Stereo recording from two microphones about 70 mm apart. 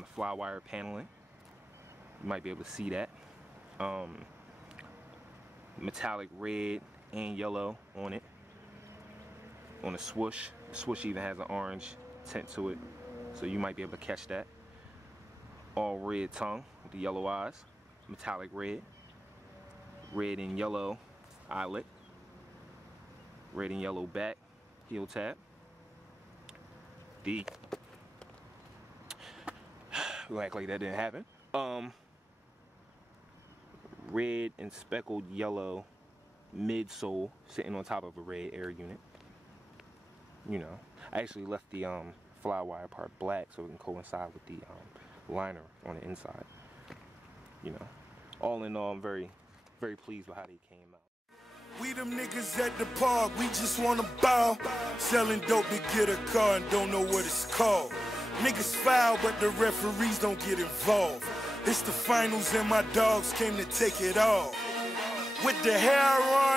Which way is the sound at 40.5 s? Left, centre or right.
Centre.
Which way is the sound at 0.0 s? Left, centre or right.
Centre.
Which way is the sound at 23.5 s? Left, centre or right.
Centre.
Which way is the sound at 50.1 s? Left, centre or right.
Centre.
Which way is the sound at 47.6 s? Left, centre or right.
Right.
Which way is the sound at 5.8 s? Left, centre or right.
Centre.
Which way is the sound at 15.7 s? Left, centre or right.
Centre.